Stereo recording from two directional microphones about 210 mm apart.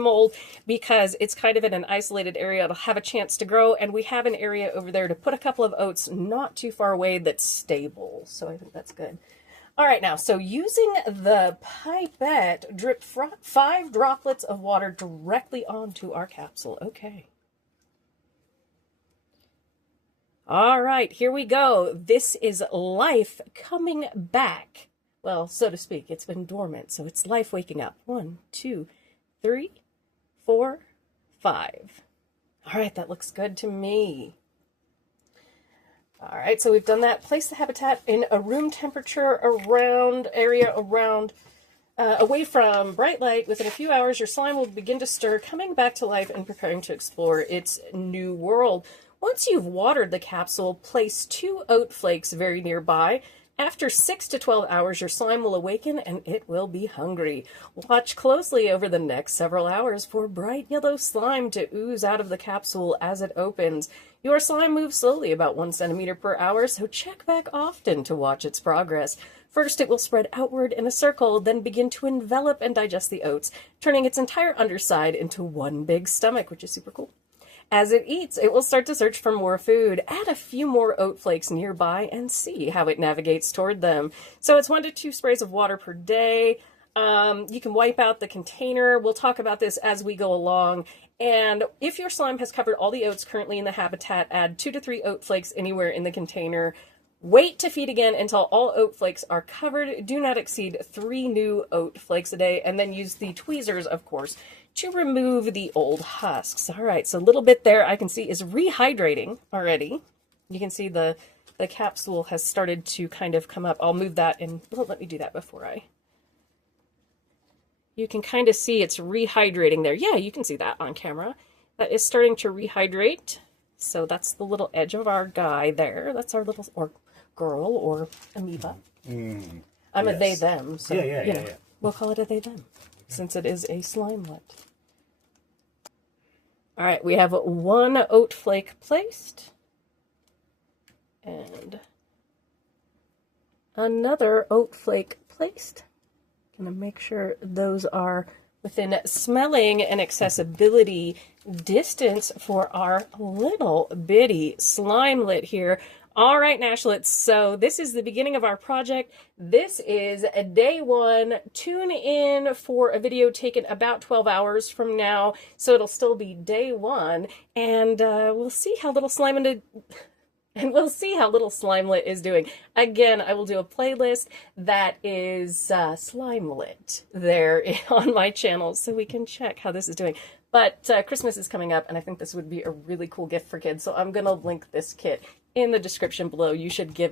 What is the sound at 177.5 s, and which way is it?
A woman's voice, 30° left (ahead or behind).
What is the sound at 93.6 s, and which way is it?
Speech, 30° left (ahead or behind).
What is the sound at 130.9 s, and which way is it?
Speech, centre (ahead or behind).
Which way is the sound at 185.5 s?
30° left (ahead or behind).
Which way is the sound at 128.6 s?
30° left (ahead or behind).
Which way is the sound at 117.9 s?
30° left (ahead or behind).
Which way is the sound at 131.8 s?
35° left (ahead or behind).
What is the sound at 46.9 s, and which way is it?
Speech, 35° left (ahead or behind).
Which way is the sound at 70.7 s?
30° left (ahead or behind).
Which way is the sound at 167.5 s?
35° left (ahead or behind).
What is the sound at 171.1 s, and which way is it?
A woman's voice, 25° left (ahead or behind).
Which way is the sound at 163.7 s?
25° left (ahead or behind).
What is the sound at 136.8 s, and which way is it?
Speech, 25° left (ahead or behind).